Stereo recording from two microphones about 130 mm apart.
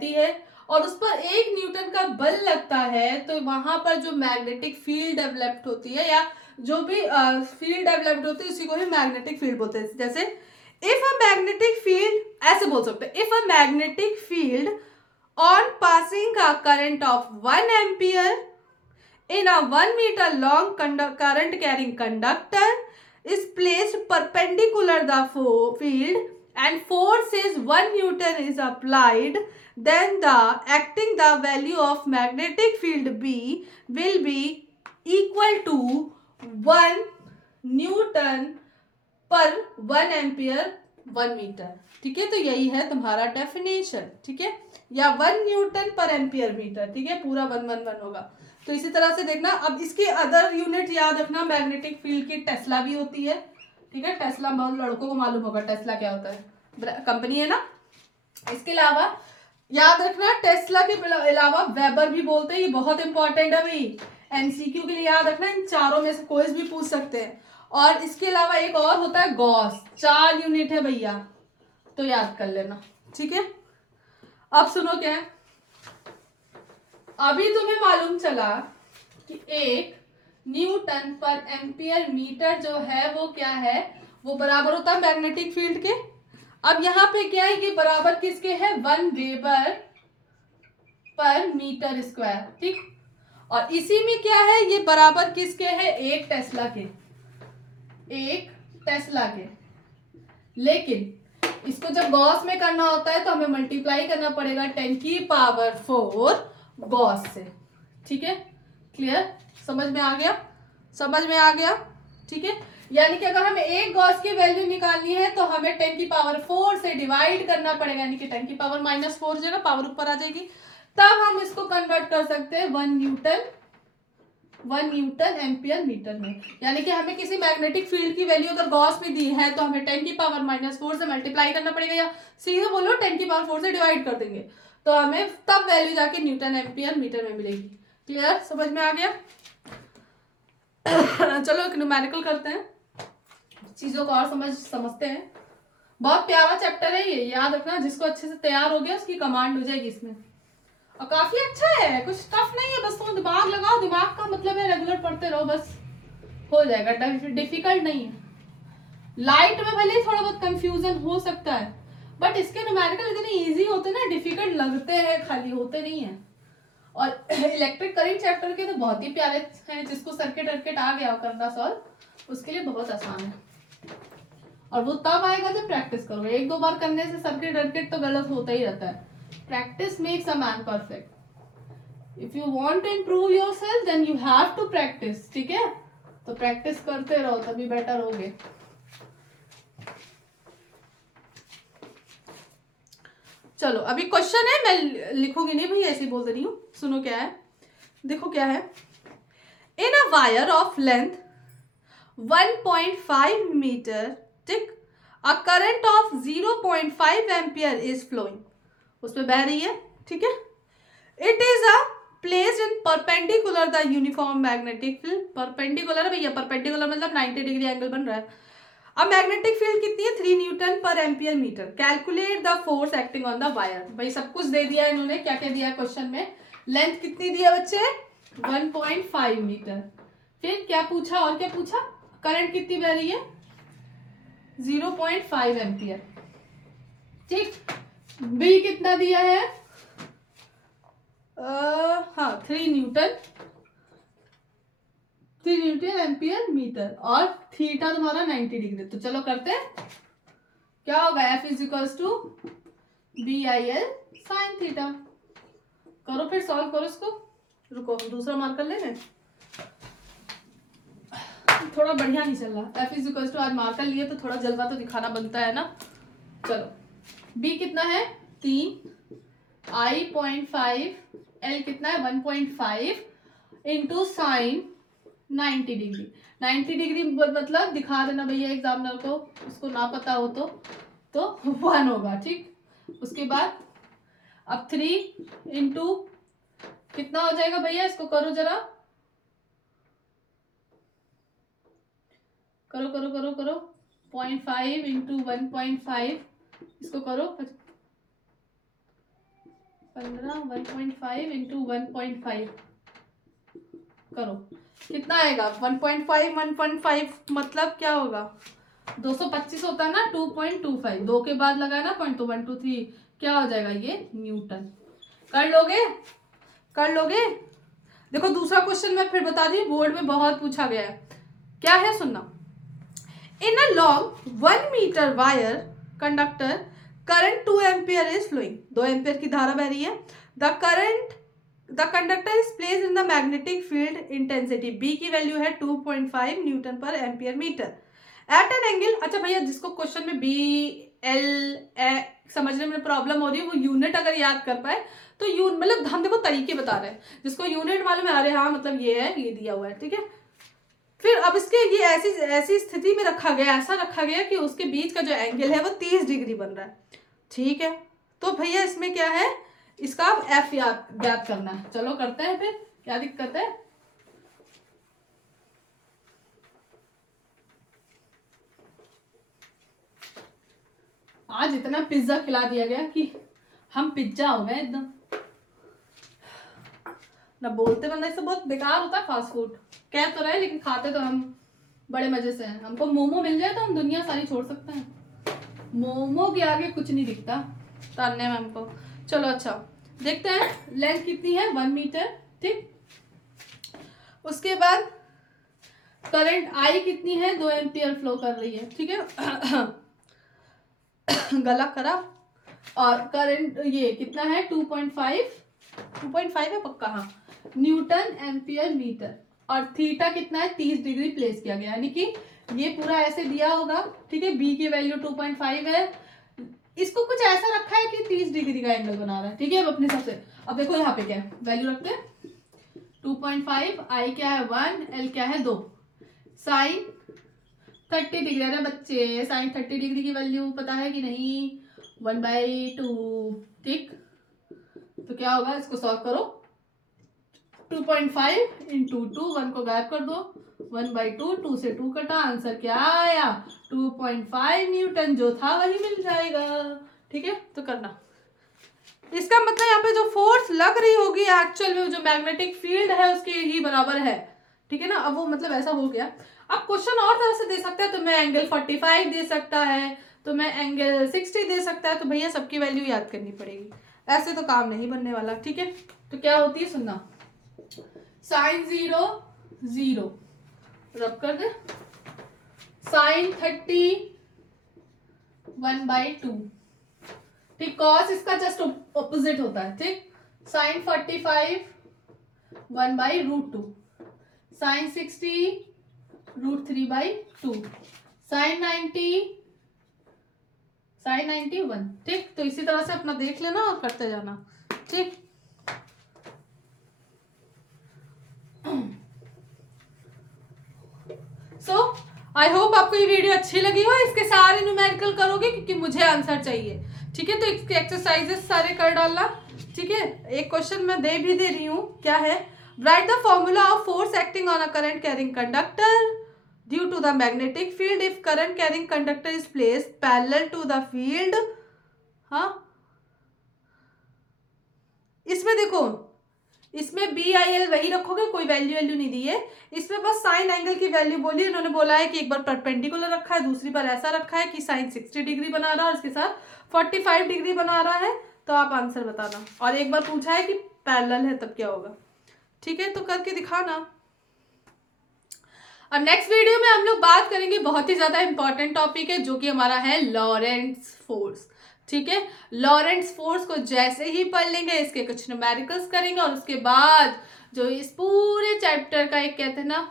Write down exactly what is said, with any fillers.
है और उस पर एक न्यूटन का बल लगता है तो वहां पर जो मैग्नेटिक फील्ड डेवलप्ड होती है या जो भी फील्ड डेवलप्ड होती है उसी को ही मैग्नेटिक फील्ड बोलते हैं। जैसे इफ अ मैग्नेटिक फील्ड, ऐसे बोल सकते हैं, if a magnetic field on passing a current of one ampere in a one metre long current carrying conductor is placed perpendicular the field and force is one newton is applied, then the acting the value of magnetic field B will be equal to one newton per one ampere one meter। ठीक है, तो यही है तुम्हारा definition. ठीक है, या one Newton पर एम्पियर मीटर। ठीक है, पूरा वन वन वन होगा। तो इसी तरह से देखना। अब इसके अदर यूनिट याद रखना, मैग्नेटिक फील्ड की टेस्ला भी होती है। ठीक है, टेस्ला बहुत लड़कों को मालूम होगा टेस्ला क्या होता है, कंपनी है ना। इसके अलावा याद रखना टेस्ला के अलावा वेबर भी बोलते हैं, ये बहुत इंपॉर्टेंट है भाई, एमसीक्यू के लिए याद रखना। इन चारों में से कोई भी पूछ सकते हैं। और इसके अलावा एक और होता है गॉस, चार यूनिट है भैया, तो याद कर लेना। ठीक है, अब सुनो क्या है। अभी तुम्हें मालूम चला कि एक न्यूटन पर एम्पियर मीटर जो है वो क्या है, वो बराबर होता है मैग्नेटिक फील्ड के। अब यहाँ पे क्या है, ये बराबर किसके है, वन वेबर पर मीटर स्क्वायर। ठीक, और इसी में क्या है, ये बराबर किसके है, एक टेस्ला के, एक टेस्ला के। लेकिन इसको जब गॉस में करना होता है तो हमें मल्टीप्लाई करना पड़ेगा टेन की पावर फोर गॉस से। ठीक है, क्लियर, समझ में आ गया, समझ में आ गया। ठीक है, यानी कि अगर हमें एक गॉस की वैल्यू निकालनी है तो हमें टेन की पावर फोर से डिवाइड करना पड़ेगा, यानी कि टेन की पावर माइनस फोर हो जाएगा, पावर ऊपर आ जाएगी, तब हम इसको कन्वर्ट कर सकते हैं one Newton one Newton ampere metre में। यानी कि हमें किसी मैग्नेटिक फील्ड की वैल्यू अगर गॉस में दी है तो हमें टेन की पावर माइनस फोर से मल्टीप्लाई करना पड़ेगा, या सीधे बोलो टेन की पावर फोर से डिवाइड कर देंगे तो हमें तब वैल्यू जाके न्यूटन एम्पियर मीटर में मिलेगी। क्लियर, समझ में आ गया। चलो एक न्यूमेरिकल करते हैं, चीजों को और समझ समझते हैं। बहुत प्यारा चैप्टर है ये, याद रखना। जिसको अच्छे से तैयार हो गया उसकी कमांड हो जाएगी इसमें, और काफी अच्छा है, कुछ टफ नहीं है, बस तुम दिमाग लगाओ। दिमाग का मतलब है रेगुलर पढ़ते रहो, बस हो जाएगा, डिफिकल्ट नहीं है। लाइट में भले थोड़ा बहुत कंफ्यूजन हो सकता है, बट इसके न्यूमेरिकल इतने इजी होते हैं ना, डिफिकल्ट लगते हैं, खाली होते नहीं है। और इलेक्ट्रिक करंट चैप्टर के तो बहुत ही प्यारे हैं, जिसको सर्किट वर्किट आ गया करना सॉल्व, उसके लिए बहुत आसान है। और वो तब आएगा जब प्रैक्टिस करोगे। एक दो बार करने से सर्किट वर्किट तो गलत होता ही रहता है। Practice makes a man perfect. If you want to improve yourself then you have to practice. ठीक है, तो प्रैक्टिस करते रहो तभी बेटर होगे। चलो अभी क्वेश्चन है, मैं लिखूंगी नहीं भाई, ऐसे बोल रही हूँ। सुनो क्या है, देखो क्या है। इन a wire of length one point five metre, ठीक, a current of zero point five ampere is flowing, उसमें बह रही है। ठीक है, it is a placed in perpendicular the uniform magnetic field. Perpendicular है भैया, परपेंडिकुलर मतलब नाइंटी डिग्री एंगल बन रहा है। अब मैग्नेटिक फील्ड कितनी है, थ्री न्यूटन पर ampere metre. Calculate the force acting on the wire. भाई सब कुछ दे दिया इन्होंने, क्या क्या दिया क्वेश्चन में। लेंथ कितनी दी है बच्चे, वन पॉइंट फाइव मीटर। फिर क्या पूछा, और क्या पूछा, करंट कितनी बह रही है, ज़ीरो पॉइंट फाइव एम्पियर। ठीक, बी कितना दिया है, आ, हाँ three Newton three Newton ampere metre, और थीटा तुम्हारा नाइंटी डिग्री। तो चलो करते हैं, क्या होगा, F is equals to B I L sine theta. करो फिर सॉल्व करो इसको। रुको दूसरा मार्कर ले लें, थोड़ा बढ़िया नहीं चल रहा। एफ इज इक्वल्स टू, आज मार्कर लिए तो थोड़ा जलवा तो दिखाना बनता है ना। चलो बी कितना है, तीन, आई पॉइंट फाइव, एल कितना है one point five into sine ninety degree. Ninety degree मतलब दिखा देना भैया एग्जामिनर को, उसको ना पता हो तो तो वन होगा। ठीक, उसके बाद अब थ्री इंटू कितना हो जाएगा भैया, इसको करो जरा, करो करो करो करो point five into one point five, इसको करो पंद्रह, one point five into one point five करो, कितना आएगा? One point five one point five मतलब क्या होगा? दो सौ पच्चीस होता है ना, टू पॉइंट टू फाइव, दो के बाद लगाया ना पॉइंट, तो वन टू थ्री क्या हो जाएगा? ये न्यूटन। कर लोगे कर लोगे देखो दूसरा क्वेश्चन मैं फिर बता दी, बोर्ड में बहुत पूछा गया है। क्या है सुनना। इन a long one metre wire conductor current two ampere is flowing, दो एम्पियर की धारा बह रही है। The current the conductor is placed in the magnetic field intensity, B की वैल्यू है टू पॉइंट फाइव न्यूटन पर ampere metre eight an angle. अच्छा भैया जिसको क्वेश्चन में बी एल ए समझने में प्रॉब्लम हो रही है वो यूनिट अगर याद कर पाए तो यू मतलब हम देखो तरीके बता रहे हैं, जिसको यूनिट मालूम है अरे हाँ मतलब ये है, ये दिया हुआ है, ठीक है। फिर अब इसके ये ऐसी ऐसी स्थिति में रखा गया, ऐसा रखा गया कि उसके बीच का जो एंगल है वो तीस डिग्री बन रहा है, ठीक है। तो भैया इसमें क्या है, इसका एफ याद याद करना है। चलो करते हैं, फिर क्या दिक्कत है। आज इतना पिज्जा खिला दिया गया कि हम पिज्जा हो गए एकदम, ना बोलते वरना इससे बहुत बेकार होता है फास्ट फूड। कह तो रहे लेकिन खाते तो हम बड़े मजे से हैं। हमको मोमो मिल जाए तो हम दुनिया सारी छोड़ सकते हैं, मोमो के आगे कुछ नहीं दिखता तलने में हमको। चलो अच्छा देखते हैं, लेंथ कितनी है, वन मीटर, ठीक। उसके बाद करंट आई कितनी है, दो एम्पियर फ्लो कर रही है, ठीक है। गला खराब। और करंट ये कितना है, two point five two point five है पक्का, हाँ, न्यूटन एम्पियर मीटर। और थीटा कितना है, तीस डिग्री प्लेस किया गया, यानी कि ये पूरा ऐसे दिया होगा, ठीक है। बी की वैल्यू टू पॉइंट फाइव है, इसको कुछ ऐसा रखा है कि तीस डिग्री का एंगल बना रहा है, ठीक है। अब अपने हिसाब से अब देखो यहाँ पे क्या है, वैल्यू रखते हैं टू पॉइंट फाइव, आई क्या है वन, एल क्या है दो, साइन थर्टी डिग्री। अरे बच्चे साइन थर्टी डिग्री की वैल्यू पता है कि नहीं, वन बाई टू, ठीक। तो क्या होगा, इसको सॉल्व करो, two point five into two, one को गायब कर दो, वन बाई टू, टू से टू कटा, आंसर क्या आया, टू पॉइंट फाइव न्यूटन, जो था वही मिल जाएगा, ठीक है। तो करना, इसका मतलब यहाँ पे जो फोर्स लग रही होगी एक्चुअल में जो मैग्नेटिक फील्ड है उसके ही बराबर है, ठीक है ना। अब वो मतलब ऐसा हो गया। अब क्वेश्चन और तरह से दे सकता है, तो मैं एंगल फोर्टी फाइव दे सकता है, तो मैं एंगल सिक्सटी दे सकता है, तो भैया सबकी वैल्यू याद करनी पड़ेगी, ऐसे तो काम नहीं बनने वाला, ठीक है। तो क्या होती है सुनना, साइन जीरो जीरो रब कर दे, sine thirty one by two, ठीक। कॉस इसका जस्ट ऑपोजिट होता है, ठीक। Sine forty five one by root two, sine sixty root three by two, sine ninety sine ninety one, ठीक। तो इसी तरह से अपना देख लेना और करते जाना, ठीक। सो आई होप आपको ये वीडियो अच्छी लगी हो। इसके सारे न्यूमेरिकल करोगे क्योंकि मुझे आंसर चाहिए, ठीक है। तो इसके एक्सरसाइजेस सारे कर डालना, ठीक है। एक क्वेश्चन मैं दे भी दे रही हूँ, क्या है, right the formula of force acting on a current carrying conductor due to the magnetic field if current carrying conductor is placed parallel to the field। हाँ, इसमें देखो, इसमें बी आई एल वही रखोगे, कोई वैल्यू वैल्यू नहीं दी है, इसमें बस साइन एंगल की वैल्यू बोली। उन्होंने बोला है कि एक बार परपेंडिकुलर रखा है, दूसरी बार ऐसा रखा है कि साइन सिक्सटी डिग्री बना रहा है और इसके साथ फोर्टी फाइव डिग्री बना रहा है, तो आप आंसर बताना। और एक बार पूछा है कि पैरेलल है तब क्या होगा, ठीक है। तो करके दिखाना। अब नेक्स्ट वीडियो में हम लोग बात करेंगे, बहुत ही ज्यादा इंपॉर्टेंट टॉपिक है जो कि हमारा है लॉरेंट्ज फोर्स, ठीक है। लॉरेंट्ज फोर्स को जैसे ही पढ़ लेंगे, इसके कुछ न्यूमेरिकल्स करेंगे और उसके बाद जो इस पूरे चैप्टर का एक कहते हैं ना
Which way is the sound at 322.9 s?
5° left (ahead or behind).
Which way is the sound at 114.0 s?
25° left (ahead or behind).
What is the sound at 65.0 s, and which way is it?
A woman's voice, 20° left (ahead or behind).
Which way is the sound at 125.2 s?
15° left (ahead or behind).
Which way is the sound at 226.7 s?
20° left (ahead or behind).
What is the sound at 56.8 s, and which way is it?
Speech, 20° left (ahead or behind).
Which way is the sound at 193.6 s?
15° left (ahead or behind).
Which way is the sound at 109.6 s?
25° left (ahead or behind).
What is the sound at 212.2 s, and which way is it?
A woman's voice, centre (ahead or behind).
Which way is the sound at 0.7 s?
25° left (ahead or behind).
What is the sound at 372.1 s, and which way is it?
A woman's voice, 5° right (ahead or behind).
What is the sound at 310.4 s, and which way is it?
A woman's voice, 10° left (ahead or behind).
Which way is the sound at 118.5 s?
35° left (ahead or behind).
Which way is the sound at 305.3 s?
25° left (ahead or behind).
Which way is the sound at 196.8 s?
5° right (ahead or behind).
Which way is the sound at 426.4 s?
15° left (ahead or behind).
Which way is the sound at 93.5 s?
35° left (ahead or behind).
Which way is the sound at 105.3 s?
35° left (ahead or behind).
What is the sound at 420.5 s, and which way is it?
A woman's voice, 10° left (ahead or behind).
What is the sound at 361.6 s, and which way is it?
A woman's voice, 15° left (ahead or behind).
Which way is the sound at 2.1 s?
15° left (ahead or behind).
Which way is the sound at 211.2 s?
5° left (ahead or behind).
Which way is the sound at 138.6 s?
15° left (ahead or behind).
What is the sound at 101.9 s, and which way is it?
A woman's voice, 15° left (ahead or behind).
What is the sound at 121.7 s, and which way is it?
Speech, 15° left (ahead or behind).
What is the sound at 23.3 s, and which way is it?
Gasp, 5° left (ahead or behind).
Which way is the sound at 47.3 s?
30° left (ahead or behind).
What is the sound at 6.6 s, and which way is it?
A woman's voice, 20° left (ahead or behind).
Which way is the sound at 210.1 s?
Centre (ahead or behind).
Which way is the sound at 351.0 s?
10° left (ahead or behind).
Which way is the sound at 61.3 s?
15° left (ahead or behind).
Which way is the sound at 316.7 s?
15° left (ahead or behind).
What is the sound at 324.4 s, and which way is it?
A woman's voice, 15° left (ahead or behind).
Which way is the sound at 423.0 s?
15° left (ahead or behind).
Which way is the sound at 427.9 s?
15° left (ahead or behind).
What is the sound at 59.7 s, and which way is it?
A woman's voice, 30° left (ahead or behind).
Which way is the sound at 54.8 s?
20° left (ahead or behind).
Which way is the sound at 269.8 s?
15° left (ahead or behind).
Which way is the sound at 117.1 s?
20° left (ahead or behind).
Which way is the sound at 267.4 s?
15° left (ahead or behind).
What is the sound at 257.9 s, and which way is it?
A woman's voice, 15° left (ahead or behind).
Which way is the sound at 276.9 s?
15° left (ahead or behind).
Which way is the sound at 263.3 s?
20° left (ahead or behind).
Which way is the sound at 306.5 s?
10° left (ahead or behind).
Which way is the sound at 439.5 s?
15° left (ahead or behind).